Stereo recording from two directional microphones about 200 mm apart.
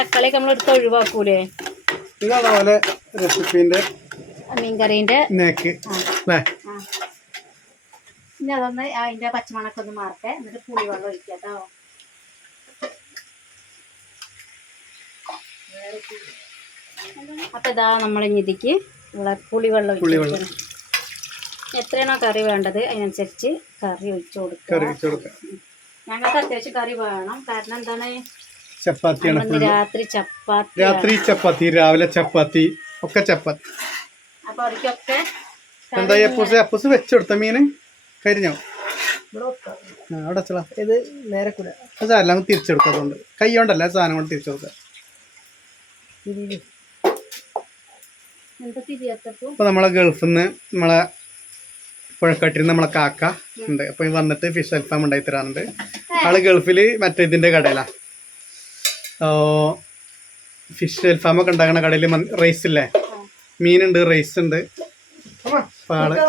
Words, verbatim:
തക്കാളിയൊക്കെ നമ്മളെടുത്ത് ഒഴിവാക്കൂലേ? ഇതേപോലെ റെസിപ്പിന്റെ മീൻകറീന്റെ ഇനി അതൊന്ന് അതിന്റെ പച്ചമണൊക്കെ ഒന്ന് മാറട്ടെ. എന്നിട്ട് പുളിവെള്ളം ഒഴിക്കാം കേട്ടോ. അപ്പൊ ഇതാ നമ്മൾ ഇതിക്ക് പുളിവെള്ളം ഒഴിച്ചു. എത്രയാണോ കറി വേണ്ടത് അതിനനുസരിച്ച് കറി ഒഴിച്ചു കൊടുക്കാം. ഞങ്ങൾക്ക് അത്യാവശ്യം കറി വേണം. കാരണം എന്താണ്, ചപ്പാത്തിയാണ് രാത്രി ചപ്പാത്തി രാത്രി ചപ്പാത്തി രാവിലെ ചപ്പാത്തി ഒക്കെ ചപ്പാത്തി. അപ്പൊ അവർക്കൊക്കെ എന്താ അപ്പൂസ് വെച്ചെടുത്ത മീന് കരിഞ്ഞോ? അവിടെ ഇത് നേരെ കൂടെ സാധനം തിരിച്ചെടുക്കാതുകൊണ്ട് കൈ കൊണ്ടല്ല സാധനം കൊണ്ട് തിരിച്ചെടുക്കാം. അപ്പൊ നമ്മളെ ഗൾഫിൽ നിന്ന് നമ്മളെ പുഴക്കാട്ടിൽ നമ്മളെ കാക്ക ഉണ്ട്. അപ്പൊ വന്നിട്ട് ഫിഷ് അൽഫാം ഉണ്ടായി തരാറുണ്ട്. ആള് ഗൾഫില് മറ്റേ ഇതിന്റെ കടയിലാ, ഫിഷ് അൽഫാമൊക്കെ ഉണ്ടാക്കുന്ന കടയിൽ റൈസ് ഇല്ലേ, മീനുണ്ട്, റൈസ് ഉണ്ട്. അപ്പൊ ആള്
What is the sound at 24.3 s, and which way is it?
Speech, 25° left (ahead or behind).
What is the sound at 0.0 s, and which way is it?
Speech, 35° left (ahead or behind).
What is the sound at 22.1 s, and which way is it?
Speech, 35° left (ahead or behind).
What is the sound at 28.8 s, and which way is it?
Speech, 10° left (ahead or behind).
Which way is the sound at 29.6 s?
45° left (ahead or behind).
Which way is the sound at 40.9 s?
20° left (ahead or behind).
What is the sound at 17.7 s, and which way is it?
Speech, 30° left (ahead or behind).